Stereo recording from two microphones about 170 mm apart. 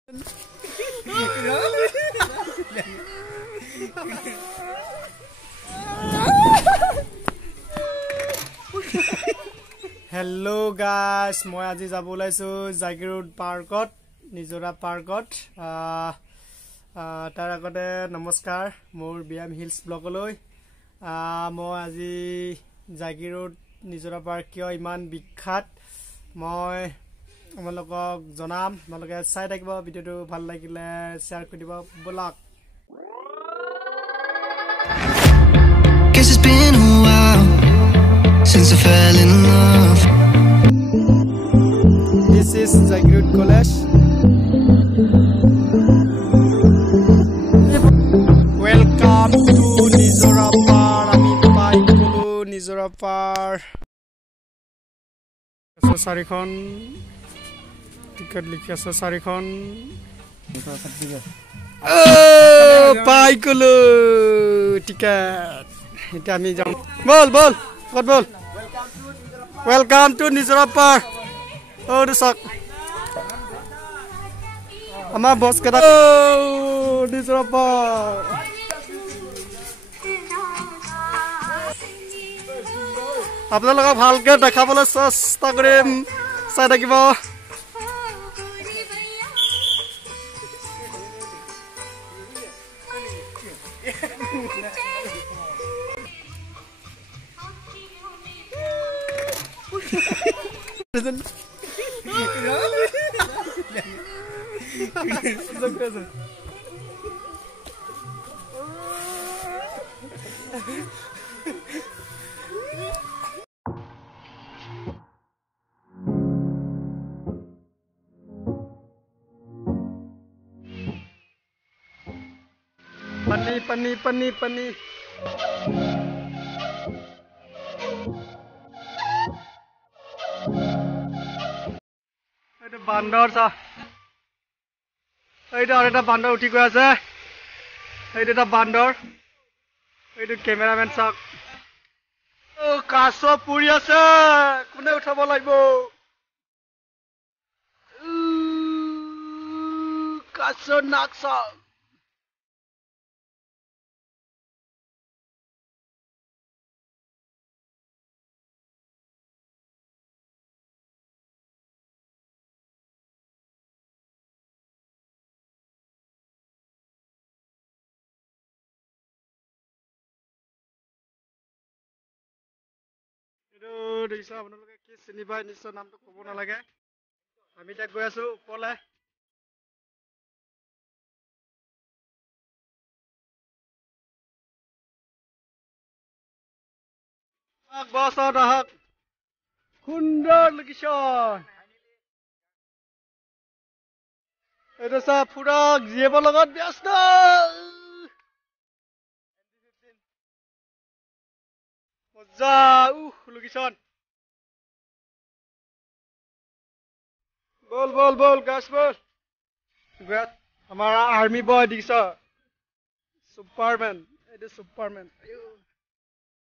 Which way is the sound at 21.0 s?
5° left (ahead or behind).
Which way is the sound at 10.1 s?
Centre (ahead or behind).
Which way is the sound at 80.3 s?
25° left (ahead or behind).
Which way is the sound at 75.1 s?
15° left (ahead or behind).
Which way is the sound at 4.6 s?
20° right (ahead or behind).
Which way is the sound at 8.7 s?
5° right (ahead or behind).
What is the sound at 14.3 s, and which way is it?
Speech, 5° left (ahead or behind).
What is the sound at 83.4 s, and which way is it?
Speech, 5° left (ahead or behind).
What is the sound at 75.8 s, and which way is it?
Speech, 5° left (ahead or behind).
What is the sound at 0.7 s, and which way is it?
Music, centre (ahead or behind).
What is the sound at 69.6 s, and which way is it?
Speech, 10° left (ahead or behind).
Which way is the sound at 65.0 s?
Centre (ahead or behind).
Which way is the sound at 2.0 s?
90° left.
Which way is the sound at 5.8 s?
10° left (ahead or behind).